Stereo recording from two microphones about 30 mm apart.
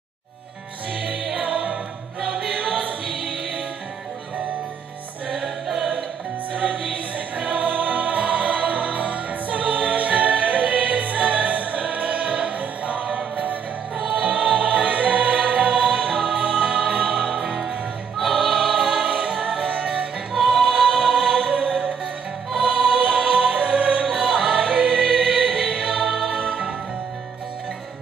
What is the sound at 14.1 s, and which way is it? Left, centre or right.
Music, right.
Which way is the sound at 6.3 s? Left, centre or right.
Right.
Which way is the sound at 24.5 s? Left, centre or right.
Right.